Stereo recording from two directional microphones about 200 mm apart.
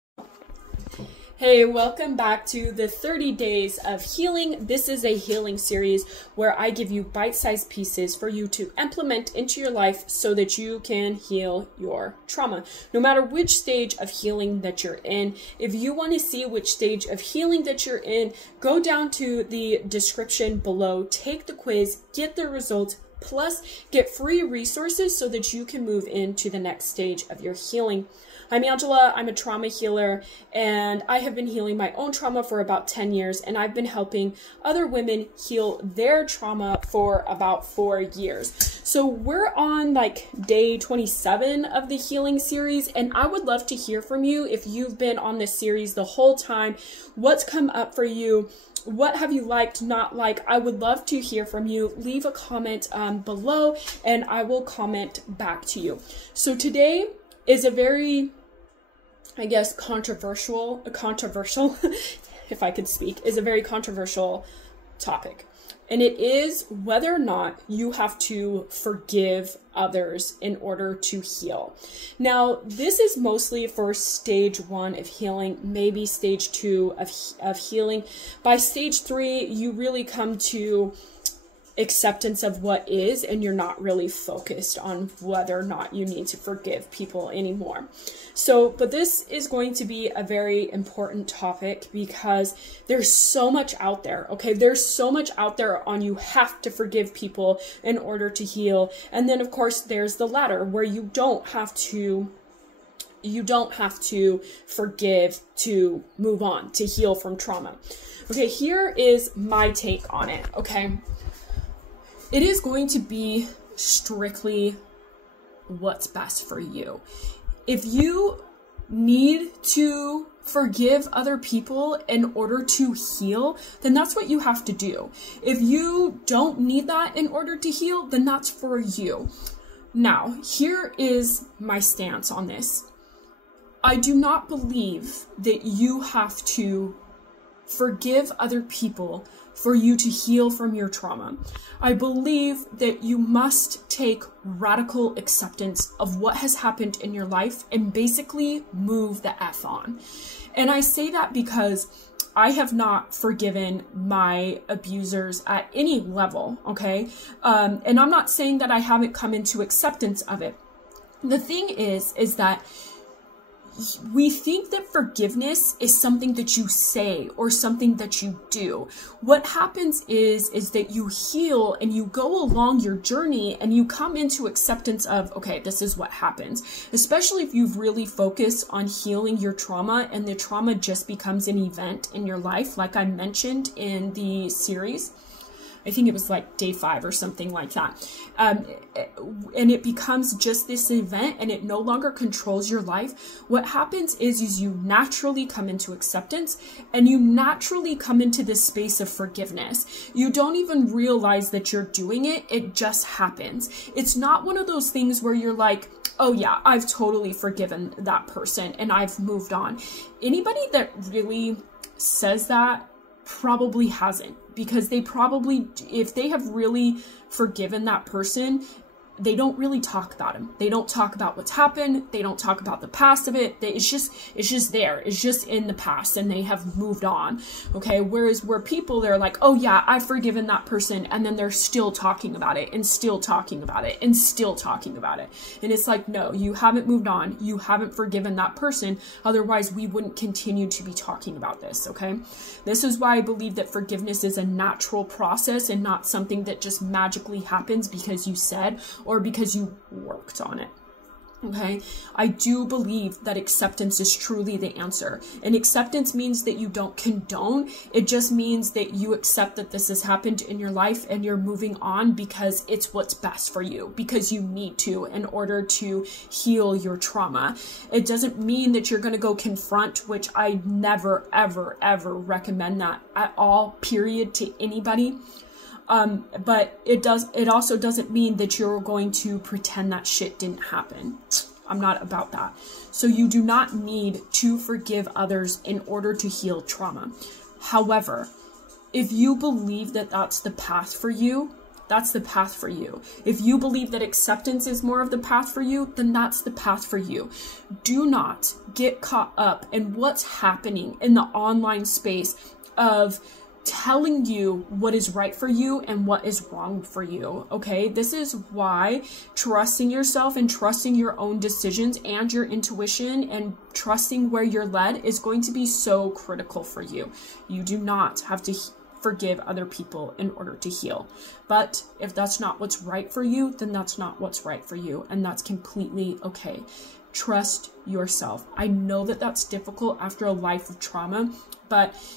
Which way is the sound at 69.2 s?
35° right (ahead or behind).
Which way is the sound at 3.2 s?
90° right.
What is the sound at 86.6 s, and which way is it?
Speech, 85° right.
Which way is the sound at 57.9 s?
90° right.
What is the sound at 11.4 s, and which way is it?
Speech, 35° right (ahead or behind).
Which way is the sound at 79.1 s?
25° right (ahead or behind).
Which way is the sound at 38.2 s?
90° right.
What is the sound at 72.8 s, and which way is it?
Speech, 30° right (ahead or behind).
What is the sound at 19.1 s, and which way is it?
Speech, 90° right.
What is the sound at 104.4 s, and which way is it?
Speech, 90° right.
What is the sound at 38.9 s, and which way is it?
Speech, 35° right (ahead or behind).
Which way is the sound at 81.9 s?
25° right (ahead or behind).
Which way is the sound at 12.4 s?
25° right (ahead or behind).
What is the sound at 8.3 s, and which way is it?
Speech, 25° right (ahead or behind).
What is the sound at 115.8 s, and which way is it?
Speech, 15° right (ahead or behind).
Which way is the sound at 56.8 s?
90° right.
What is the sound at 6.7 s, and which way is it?
Speech, 90° right.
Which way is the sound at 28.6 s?
90° right.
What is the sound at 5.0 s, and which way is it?
Speech, 90° right.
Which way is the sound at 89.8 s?
90° right.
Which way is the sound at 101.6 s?
90° right.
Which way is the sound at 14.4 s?
90° right.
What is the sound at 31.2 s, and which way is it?
Speech, 90° right.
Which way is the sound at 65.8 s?
90° right.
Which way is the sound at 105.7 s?
30° right (ahead or behind).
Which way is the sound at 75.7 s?
90° right.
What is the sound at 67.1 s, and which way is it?
Speech, 30° right (ahead or behind).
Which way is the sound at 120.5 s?
20° right (ahead or behind).